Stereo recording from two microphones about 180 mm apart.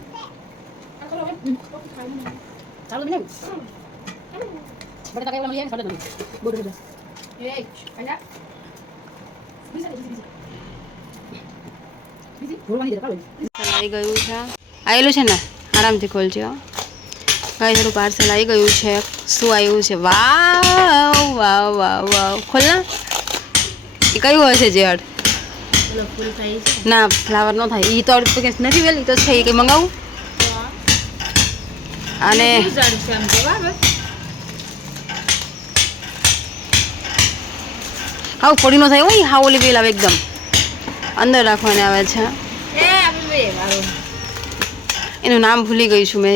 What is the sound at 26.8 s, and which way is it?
Speech, 10° right (ahead or behind).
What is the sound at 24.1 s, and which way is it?
Speech, centre (ahead or behind).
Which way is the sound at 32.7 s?
90° right.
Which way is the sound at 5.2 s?
20° right (ahead or behind).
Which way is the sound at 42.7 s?
90° right.